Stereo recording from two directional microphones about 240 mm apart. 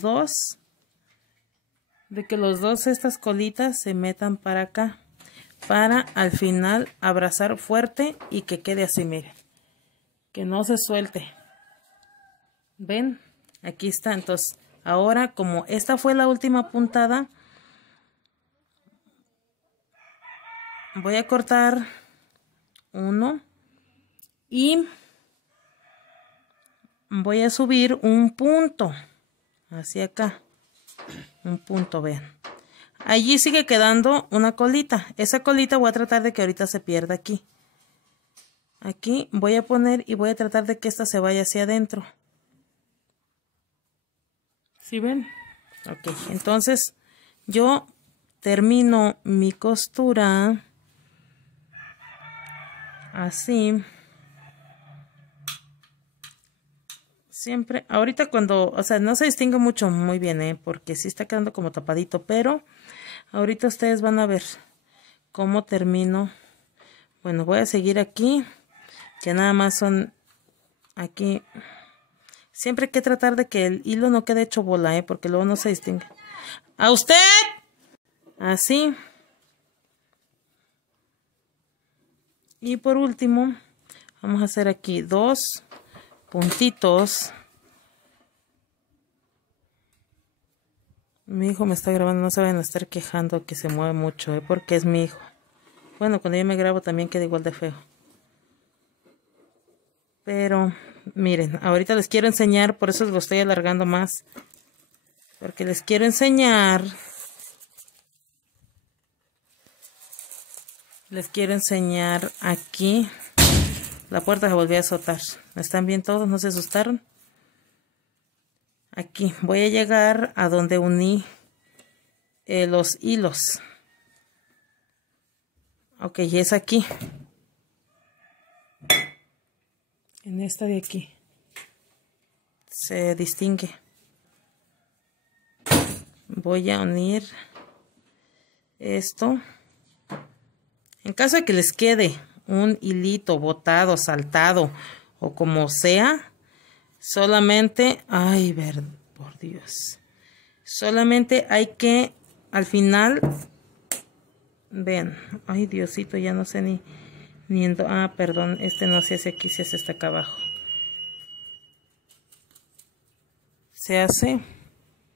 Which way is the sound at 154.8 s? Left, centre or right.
Left.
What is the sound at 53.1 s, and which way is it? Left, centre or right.
A woman's voice, left.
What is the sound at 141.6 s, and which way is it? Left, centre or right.
Speech, left.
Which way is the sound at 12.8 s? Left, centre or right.
Left.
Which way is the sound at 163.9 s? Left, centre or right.
Left.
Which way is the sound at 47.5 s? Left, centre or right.
Left.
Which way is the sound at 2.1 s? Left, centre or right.
Left.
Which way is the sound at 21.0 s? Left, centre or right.
Left.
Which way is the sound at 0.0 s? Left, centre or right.
Left.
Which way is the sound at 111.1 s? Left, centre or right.
Left.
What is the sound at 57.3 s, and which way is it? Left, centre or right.
A woman's voice, left.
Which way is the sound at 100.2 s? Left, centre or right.
Left.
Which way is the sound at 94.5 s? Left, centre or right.
Left.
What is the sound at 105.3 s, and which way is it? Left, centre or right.
Speech, left.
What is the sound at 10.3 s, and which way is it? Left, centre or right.
Speech, left.